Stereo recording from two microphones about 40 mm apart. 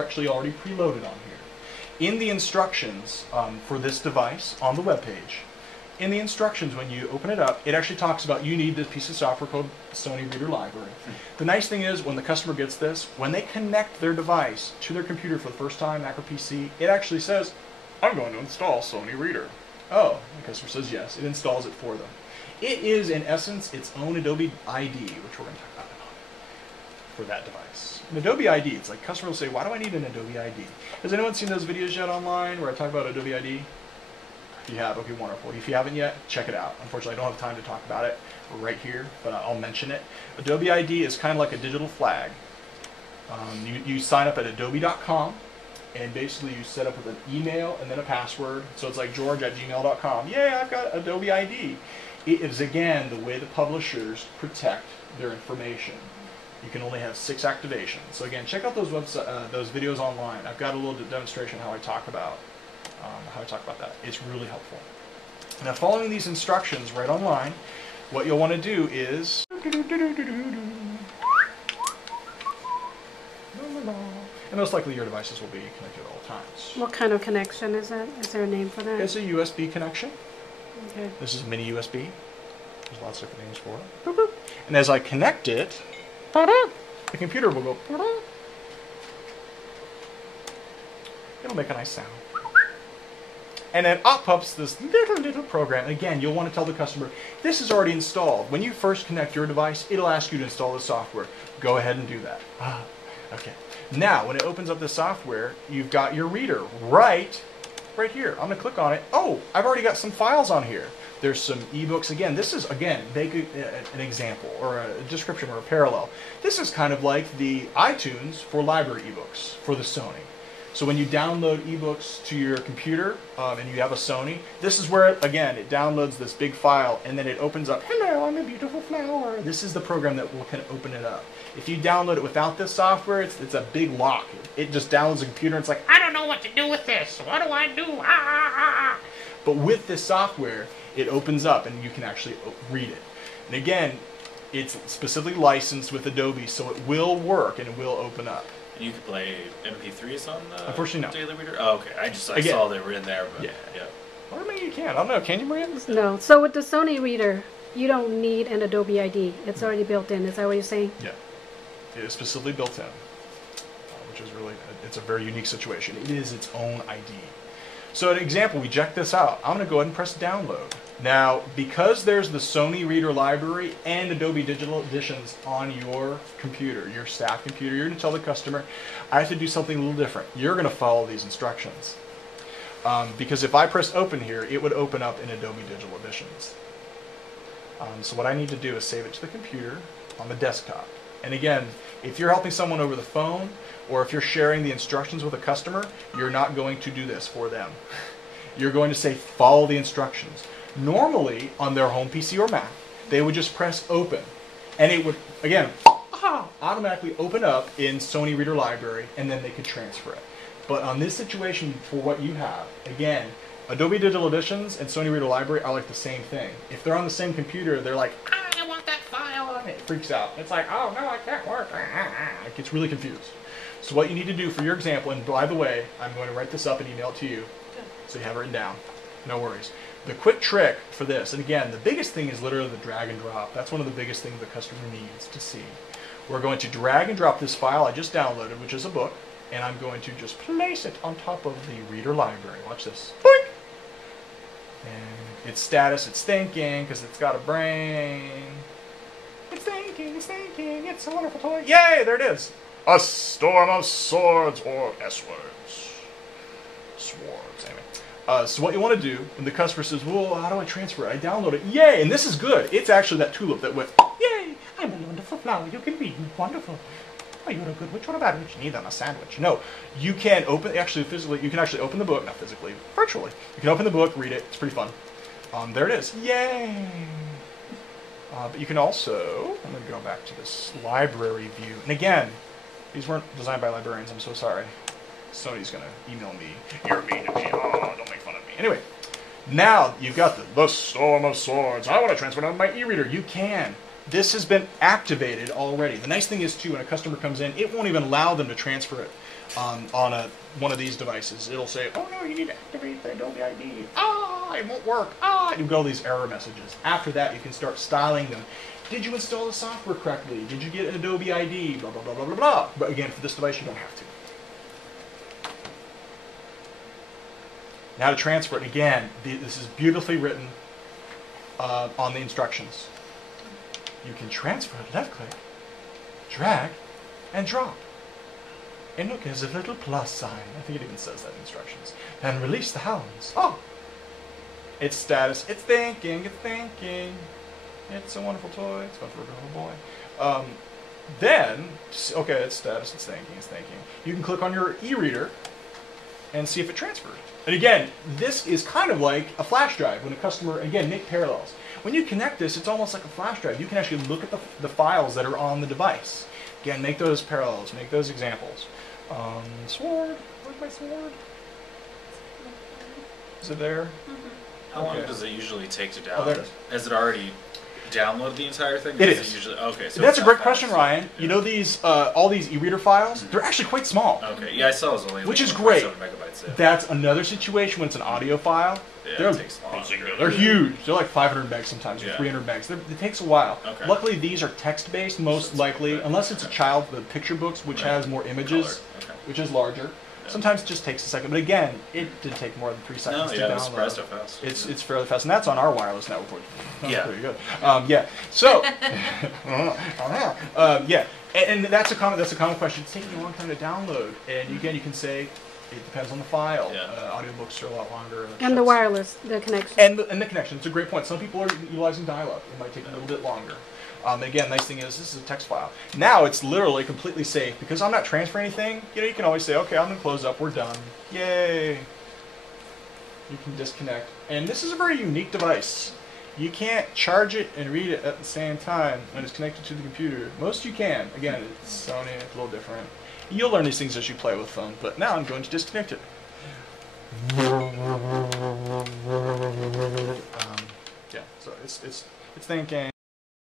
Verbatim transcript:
actually already preloaded on here. In the instructions um, for this device on the web page, in the instructions when you open it up, it actually talks about you need this piece of software called Sony Reader Library. The nice thing is when the customer gets this, when they connect their device to their computer for the first time, Mac or P C, it actually says, I'm going to install Sony Reader. Oh, the customer says yes, it installs it for them. It is in essence its own Adobe I D, which we're going to talk about for that device. An Adobe I D, it's like customers will say, why do I need an Adobe I D? Has anyone seen those videos yet online where I talk about Adobe I D? If you have, okay, wonderful. If you haven't yet, check it out. Unfortunately, I don't have time to talk about it right here, but I'll mention it. Adobe I D is kind of like a digital flag. Um, you, you sign up at adobe dot com, and basically you set up with an email and then a password. So it's like George at gmail dot com. Yeah, I've got Adobe I D. It is, again, the way the publishers protect their information. You can only have six activations. So again, check out those website, uh, those videos online. I've got a little demonstration how I talk about um, how I talk about that. It's really helpful. Now, following these instructions right online, what you'll want to do is and most likely your devices will be connected at all times. What kind of connection is it? Is there a name for that? It's a U S B connection. Okay. This is a mini U S B. There's lots of different names for it. Boop, boop. And as I connect it, the computer will go. It'll make a nice sound. And then up pops this little, little program. Again, you'll want to tell the customer, this is already installed. When you first connect your device, it'll ask you to install the software. Go ahead and do that. Ah, okay. Now, when it opens up the software, you've got your reader right, right here. I'm going to click on it. Oh, I've already got some files on here. There's some ebooks. Again, this is, again, make a, an example or a description or a parallel. This is kind of like the iTunes for library ebooks for the Sony. So when you download ebooks to your computer um, and you have a Sony, this is where, it, again, it downloads this big file and then it opens up, hello, I'm a beautiful flower. This is the program that will kind of open it up. If you download it without this software, it's, it's a big lock. It, it just downloads the computer and it's like, I don't know what to do with this. What do I do? Ah, ah, ah. But with this software, it opens up and you can actually read it. And again, it's specifically licensed with Adobe, so it will work and it will open up. And you can play M P threes on the Unfortunately, no. Daily Reader? Oh, okay. I just I again, saw they were in there. But yeah. yeah. Well, maybe you can. I don't know. Can you, Maria? No. So with the Sony Reader, you don't need an Adobe I D. It's already built in. Is that what you're saying? Yeah. It is specifically built in, uh, which is really, it's a very unique situation. It is its own I D. So an example, we check this out. I'm going to go ahead and press download. Now, because there's the Sony Reader Library and Adobe Digital Editions on your computer, your staff computer, you're going to tell the customer, I have to do something a little different. You're going to follow these instructions. Um, because if I press open here, it would open up in Adobe Digital Editions. Um, so what I need to do is save it to the computer on the desktop. And again, if you're helping someone over the phone, or if you're sharing the instructions with a customer, you're not going to do this for them. You're going to say, follow the instructions. Normally, on their home P C or Mac, they would just press open. And it would, again, automatically open up in Sony Reader Library, and then they could transfer it. But on this situation, for what you have, again, Adobe Digital Editions and Sony Reader Library are like the same thing. If they're on the same computer, they're like, I want that file, and it freaks out. It's like, oh, no, I can't work. It gets really confused. So what you need to do for your example, and by the way, I'm going to write this up and email it to you, so you have it written down. No worries. The quick trick for this, and again, the biggest thing is literally the drag and drop. That's one of the biggest things the customer needs to see. We're going to drag and drop this file I just downloaded, which is a book, and I'm going to just place it on top of the reader library. Watch this. Boink! And its status, it's thinking, because it's got a brain. It's thinking, it's thinking, it's a wonderful toy. Yay, there it is. A storm of swords, or S-words. Swords, anyway. Uh, so what you want to do, when the customer says, well, how do I transfer it? I download it. Yay! And this is good. It's actually that tulip that went, yay! I'm a wonderful flower. You can be wonderful. Oh, you're a good witch. What a bad witch? You need them a sandwich. No, you can open, actually physically, you can actually open the book, not physically, virtually. You can open the book, read it. It's pretty fun. Um, there it is. Yay! Uh, but you can also, I'm going to go back to this library view. And again, these weren't designed by librarians. I'm so sorry. Sony's going to email me. You're mean to me. Oh, don't make fun of me. Anyway, now you've got the, the Storm of Swords. I want to transfer it on my e-reader. You can. This has been activated already. The nice thing is, too, when a customer comes in, it won't even allow them to transfer it um, on a, one of these devices. It'll say, oh, no, you need to activate the Adobe I D. Ah, it won't work. Ah, you get all these error messages. After that, you can start styling them. Did you install the software correctly? Did you get an Adobe I D? Blah, blah, blah, blah, blah, blah. But again, for this device, you don't have to. Now to transfer it, again, the, this is beautifully written uh, on the instructions. You can transfer it, left click, drag, and drop. And look, there's a little plus sign. I think it even says that in instructions. And release the hounds. Oh! Its status, it's thinking, it's thinking. It's a wonderful toy. It's fun for a little boy. Um, then, okay, its status, it's thinking, it's thinking. You can click on your e-reader and see if it transferred. And again, this is kind of like a flash drive when a customer, again, make parallels. When you connect this, it's almost like a flash drive. You can actually look at the, the files that are on the device. Again, make those parallels, make those examples. Um, sword, where's my sword? Is it there? Mm-hmm. How okay. long does it usually take to download? Oh, there it is. Has it already downloaded the entire thing? It is. It usually, okay, so that's a great question, Ryan. Yeah. You know these, uh, all these e-reader files? Mm-hmm. They're actually quite small. Okay, yeah, I saw it was only which like is great. Megabytes, yeah. That's another situation when it's an audio file. Yeah, they're, it takes long. They're huge. They're like five hundred megs sometimes, or yeah. three hundred megs. They're, it takes a while. Okay. Luckily, these are text-based, most likely, unless it's a child, the picture books, which right. has more images, okay. which is larger. Yeah. Sometimes it just takes a second, but again, it didn't take more than three seconds no, to yeah, download. It's surprised how fast. It's yeah. it's fairly fast, and that's on our wireless network. That's yeah, pretty good. Um, yeah. So, uh, yeah, and, and that's a common that's a common question. It's taking a long time to download, and again, you can say. It depends on the file. Yeah. Uh, audiobooks are a lot longer. And the wireless, the connection. And the, and the connection. It's a great point. Some people are utilizing dial-up. It might take a little bit longer. Um, again, the nice thing is this is a text file. Now it's literally completely safe because I'm not transferring anything. You know, you can always say, okay, I'm going to close up. We're done. Yay. You can disconnect. And this is a very unique device. You can't charge it and read it at the same time when it's connected to the computer. Most you can. Again, it's Sony. It's a little different. You'll learn these things as you play with them, but now I'm going to disconnect it. Um, yeah, so it's it's it's thinking.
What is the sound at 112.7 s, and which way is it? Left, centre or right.
Speech, centre.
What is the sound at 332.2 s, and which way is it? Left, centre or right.
Speech, centre.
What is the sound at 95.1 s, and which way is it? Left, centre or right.
Speech, centre.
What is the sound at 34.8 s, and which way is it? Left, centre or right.
Speech, centre.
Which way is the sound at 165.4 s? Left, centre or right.
Left.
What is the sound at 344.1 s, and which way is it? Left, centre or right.
Speech, centre.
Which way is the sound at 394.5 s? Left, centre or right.
Left.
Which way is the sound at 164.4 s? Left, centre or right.
Centre.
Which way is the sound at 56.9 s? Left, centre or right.
Centre.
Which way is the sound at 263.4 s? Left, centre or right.
Left.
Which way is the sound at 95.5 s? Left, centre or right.
Left.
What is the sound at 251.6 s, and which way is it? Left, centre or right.
Speech, left.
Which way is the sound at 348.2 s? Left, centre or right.
Left.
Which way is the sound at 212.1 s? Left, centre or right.
Centre.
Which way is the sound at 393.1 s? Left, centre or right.
Centre.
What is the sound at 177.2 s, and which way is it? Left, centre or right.
Speech, centre.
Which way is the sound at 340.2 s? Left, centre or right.
Centre.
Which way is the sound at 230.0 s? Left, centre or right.
Left.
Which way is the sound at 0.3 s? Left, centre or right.
Centre.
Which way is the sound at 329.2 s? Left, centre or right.
Left.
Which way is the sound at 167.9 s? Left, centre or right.
Left.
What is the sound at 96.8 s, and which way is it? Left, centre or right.
Speech, left.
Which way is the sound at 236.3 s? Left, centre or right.
Centre.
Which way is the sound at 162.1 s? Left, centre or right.
Left.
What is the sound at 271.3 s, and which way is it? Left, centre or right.
A man's voice, centre.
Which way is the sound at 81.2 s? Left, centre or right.
Centre.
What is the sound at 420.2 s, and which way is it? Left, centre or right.
Speech, centre.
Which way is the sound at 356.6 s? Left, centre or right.
Centre.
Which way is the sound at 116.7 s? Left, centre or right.
Left.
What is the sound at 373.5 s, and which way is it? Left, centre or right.
Speech, left.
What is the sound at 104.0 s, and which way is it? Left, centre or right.
Speech, centre.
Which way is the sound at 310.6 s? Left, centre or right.
Centre.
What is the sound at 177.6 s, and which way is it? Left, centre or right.
Speech, left.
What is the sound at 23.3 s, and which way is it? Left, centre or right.
Speech, left.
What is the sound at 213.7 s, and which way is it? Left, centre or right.
A man's voice, left.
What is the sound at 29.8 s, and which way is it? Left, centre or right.
Speech, centre.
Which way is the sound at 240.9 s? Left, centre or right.
Centre.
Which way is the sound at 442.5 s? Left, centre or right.
Centre.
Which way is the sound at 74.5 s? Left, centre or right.
Left.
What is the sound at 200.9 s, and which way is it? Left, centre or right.
Speech, centre.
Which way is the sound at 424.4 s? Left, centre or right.
Left.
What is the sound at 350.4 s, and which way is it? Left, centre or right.
Speech, centre.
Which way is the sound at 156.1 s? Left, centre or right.
Left.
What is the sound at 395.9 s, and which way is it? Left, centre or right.
Speech, centre.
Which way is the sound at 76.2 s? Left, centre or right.
Centre.